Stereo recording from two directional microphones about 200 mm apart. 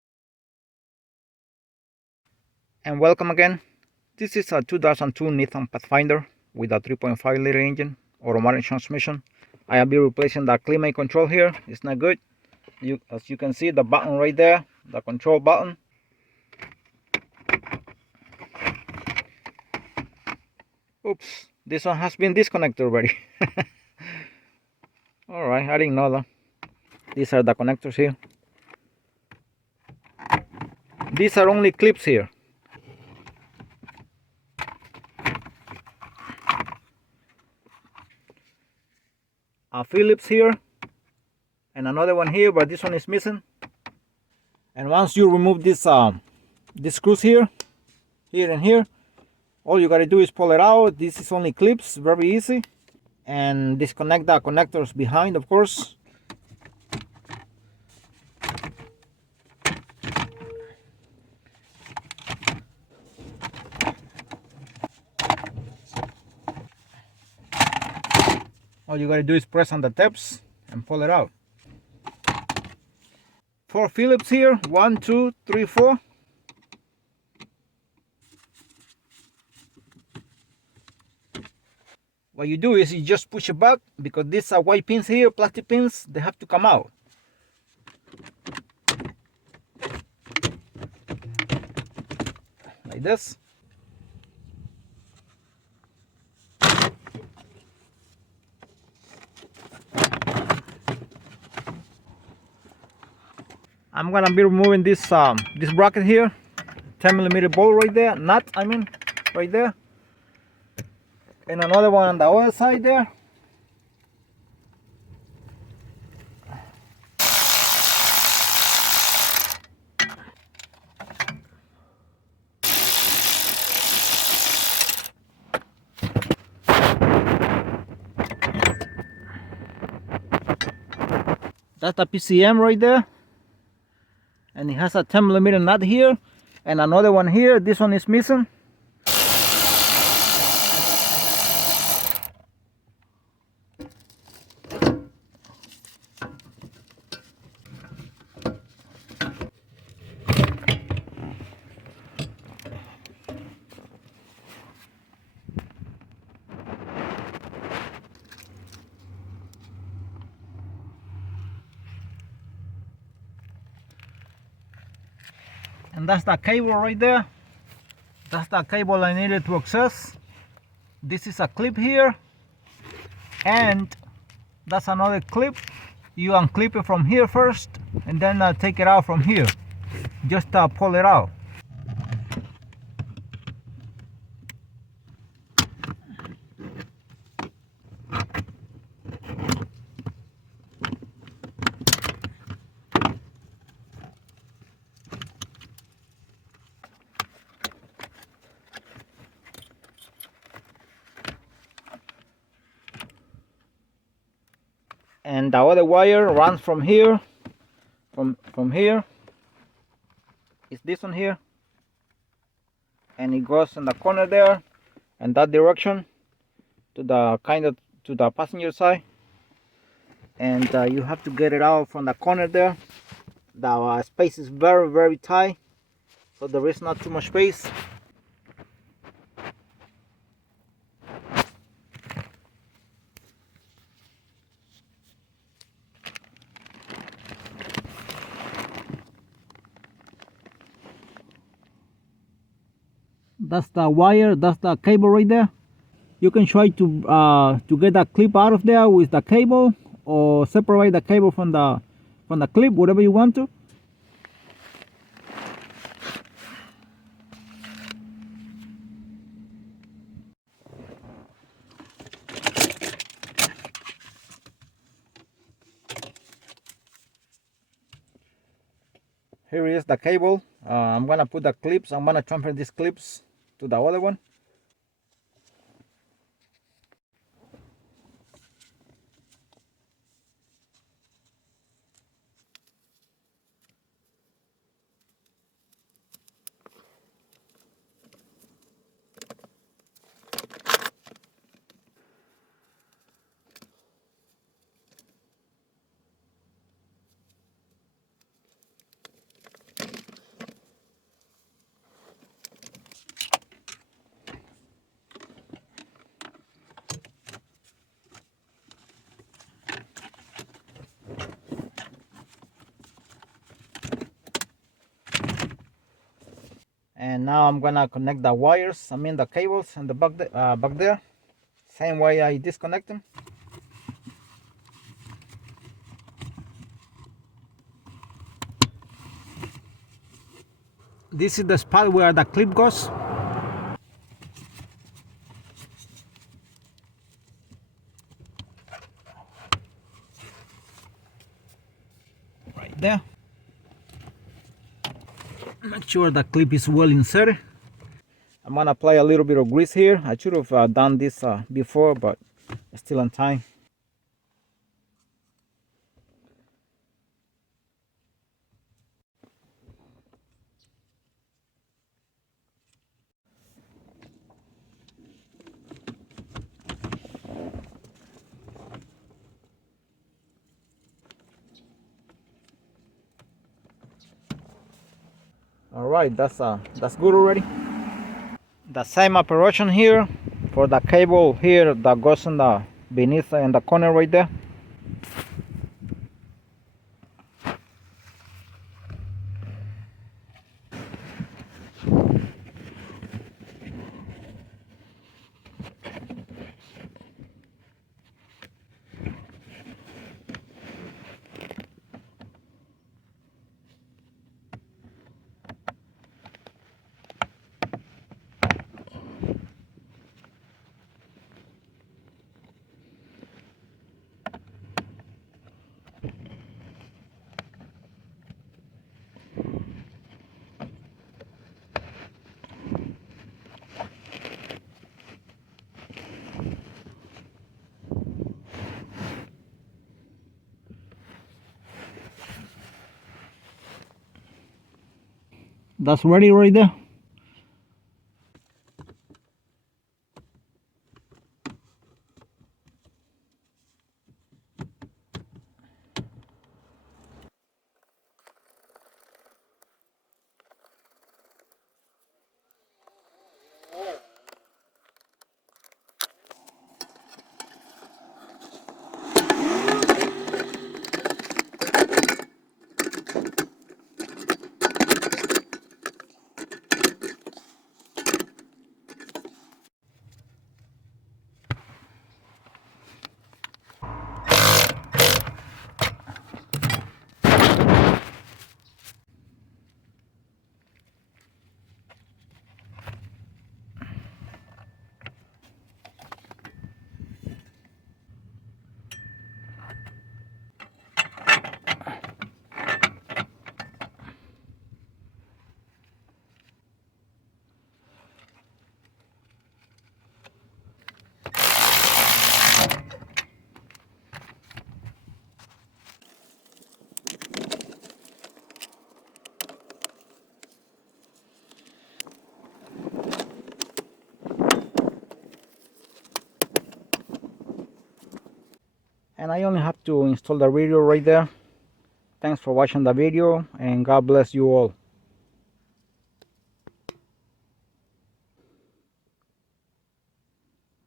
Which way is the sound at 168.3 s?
10° left (ahead or behind).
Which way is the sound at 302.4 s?
5° right (ahead or behind).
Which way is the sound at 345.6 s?
50° left (ahead or behind).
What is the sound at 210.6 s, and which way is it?
Speech, 5° right (ahead or behind).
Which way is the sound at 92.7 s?
50° right (ahead or behind).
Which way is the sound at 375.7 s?
25° right (ahead or behind).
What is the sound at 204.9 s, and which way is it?
Speech, centre (ahead or behind).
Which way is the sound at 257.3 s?
Centre (ahead or behind).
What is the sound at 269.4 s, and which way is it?
Speech, 45° right (ahead or behind).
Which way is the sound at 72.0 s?
5° right (ahead or behind).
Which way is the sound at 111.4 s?
15° right (ahead or behind).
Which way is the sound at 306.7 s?
Centre (ahead or behind).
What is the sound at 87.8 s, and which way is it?
Vehicle, 10° right (ahead or behind).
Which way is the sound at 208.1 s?
Centre (ahead or behind).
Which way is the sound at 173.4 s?
20° left (ahead or behind).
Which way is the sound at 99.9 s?
20° right (ahead or behind).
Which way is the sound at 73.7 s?
50° right (ahead or behind).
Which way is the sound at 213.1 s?
5° right (ahead or behind).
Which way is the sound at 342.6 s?
35° left (ahead or behind).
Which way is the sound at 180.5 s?
15° left (ahead or behind).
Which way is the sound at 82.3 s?
50° right (ahead or behind).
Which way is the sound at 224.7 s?
15° right (ahead or behind).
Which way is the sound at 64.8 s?
10° right (ahead or behind).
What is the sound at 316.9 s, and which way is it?
Speech, 40° right (ahead or behind).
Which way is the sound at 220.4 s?
15° right (ahead or behind).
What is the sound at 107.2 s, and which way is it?
Speech, 10° right (ahead or behind).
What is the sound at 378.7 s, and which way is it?
Speech, centre (ahead or behind).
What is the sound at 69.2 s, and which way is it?
Speech, 50° right (ahead or behind).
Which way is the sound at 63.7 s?
Centre (ahead or behind).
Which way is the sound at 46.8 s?
35° right (ahead or behind).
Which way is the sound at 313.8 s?
Centre (ahead or behind).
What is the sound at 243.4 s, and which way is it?
Speech, 5° right (ahead or behind).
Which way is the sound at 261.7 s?
Centre (ahead or behind).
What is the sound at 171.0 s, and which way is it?
Speech, 15° left (ahead or behind).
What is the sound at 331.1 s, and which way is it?
Speech, 50° left (ahead or behind).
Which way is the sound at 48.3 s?
25° right (ahead or behind).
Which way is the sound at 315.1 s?
5° right (ahead or behind).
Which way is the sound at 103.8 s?
Centre (ahead or behind).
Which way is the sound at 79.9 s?
5° left (ahead or behind).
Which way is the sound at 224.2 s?
Centre (ahead or behind).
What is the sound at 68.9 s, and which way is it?
Speech, 50° right (ahead or behind).